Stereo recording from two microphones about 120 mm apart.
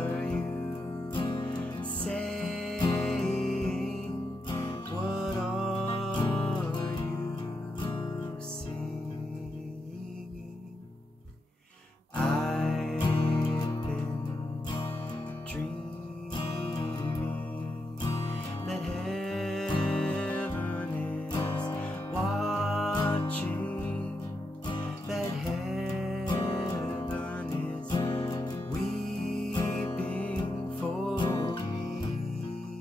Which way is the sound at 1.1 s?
45° left (ahead or behind).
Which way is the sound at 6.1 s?
40° left (ahead or behind).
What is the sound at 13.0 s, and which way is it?
Music, 40° left (ahead or behind).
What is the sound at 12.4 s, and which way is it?
Music, 5° left (ahead or behind).